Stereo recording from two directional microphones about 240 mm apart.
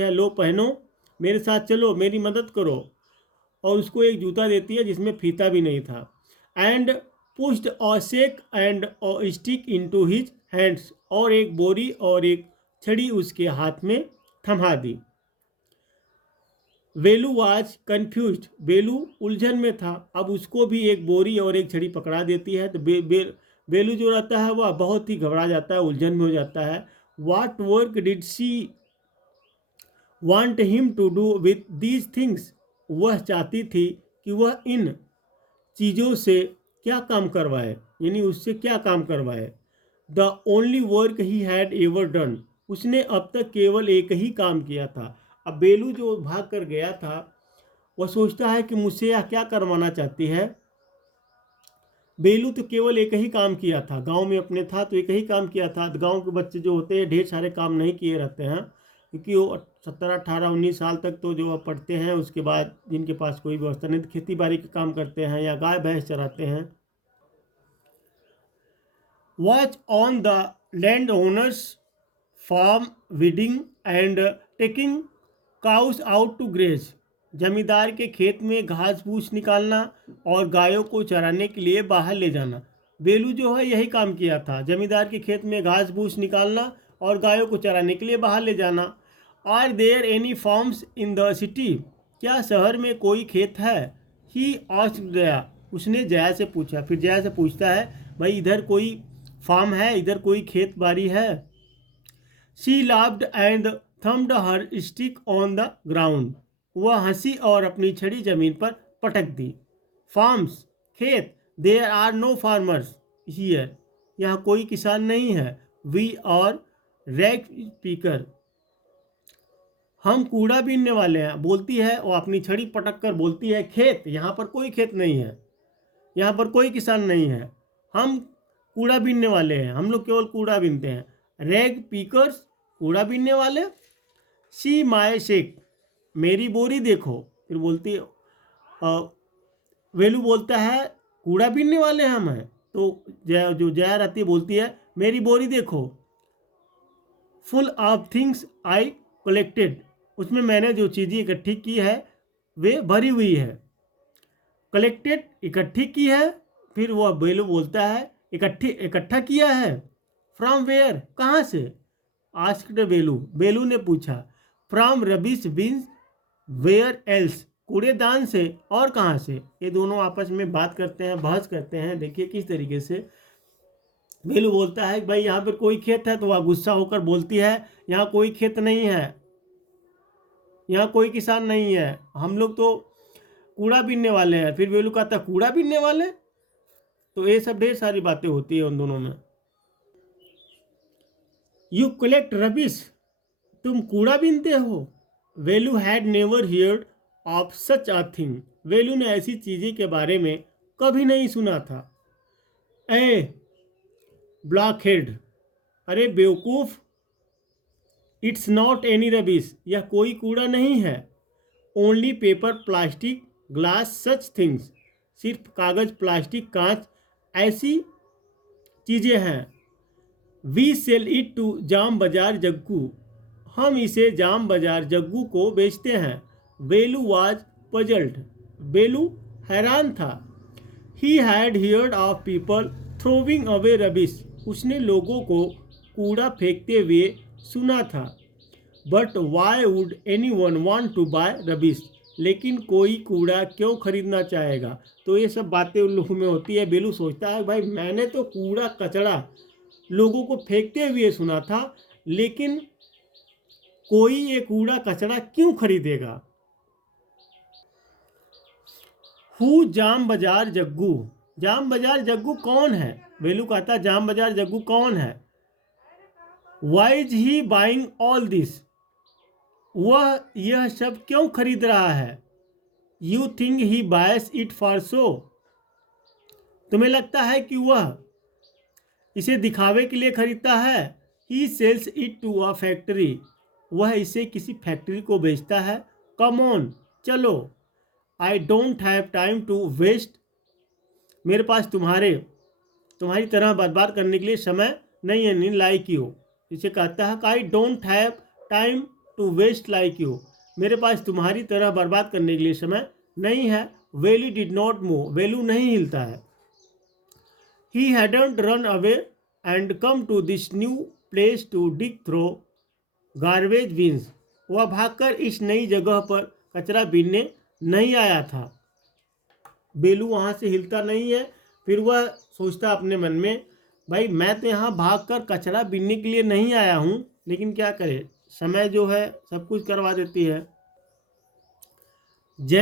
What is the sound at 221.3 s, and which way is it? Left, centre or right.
Speech, right.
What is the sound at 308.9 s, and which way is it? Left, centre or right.
Speech, right.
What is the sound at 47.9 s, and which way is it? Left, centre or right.
Speech, right.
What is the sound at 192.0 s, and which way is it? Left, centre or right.
Speech, right.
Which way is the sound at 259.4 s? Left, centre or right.
Right.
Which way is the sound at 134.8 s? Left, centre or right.
Right.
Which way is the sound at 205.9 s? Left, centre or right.
Right.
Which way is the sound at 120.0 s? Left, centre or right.
Right.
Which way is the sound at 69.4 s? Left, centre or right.
Right.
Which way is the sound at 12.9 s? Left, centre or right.
Right.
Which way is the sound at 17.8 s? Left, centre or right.
Right.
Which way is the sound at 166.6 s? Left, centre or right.
Right.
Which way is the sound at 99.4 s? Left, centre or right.
Right.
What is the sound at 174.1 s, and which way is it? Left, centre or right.
Speech, right.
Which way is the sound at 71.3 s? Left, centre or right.
Right.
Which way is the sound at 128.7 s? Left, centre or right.
Right.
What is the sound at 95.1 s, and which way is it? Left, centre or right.
Speech, right.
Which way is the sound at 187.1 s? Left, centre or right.
Right.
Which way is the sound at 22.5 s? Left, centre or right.
Right.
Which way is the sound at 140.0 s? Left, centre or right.
Right.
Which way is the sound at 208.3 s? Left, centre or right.
Right.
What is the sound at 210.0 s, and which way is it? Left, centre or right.
Speech, right.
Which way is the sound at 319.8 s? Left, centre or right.
Right.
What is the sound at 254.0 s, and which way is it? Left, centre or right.
Speech, right.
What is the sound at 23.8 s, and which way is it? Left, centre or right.
Speech, right.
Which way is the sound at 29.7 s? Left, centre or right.
Right.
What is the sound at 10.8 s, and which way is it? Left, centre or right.
Speech, right.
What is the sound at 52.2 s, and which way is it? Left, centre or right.
Speech, right.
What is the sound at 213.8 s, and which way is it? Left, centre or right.
Speech, right.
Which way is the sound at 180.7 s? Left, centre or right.
Right.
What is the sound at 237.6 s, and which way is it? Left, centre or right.
Speech, right.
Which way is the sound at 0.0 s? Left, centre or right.
Right.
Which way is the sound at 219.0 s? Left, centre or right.
Right.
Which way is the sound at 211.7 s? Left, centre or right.
Right.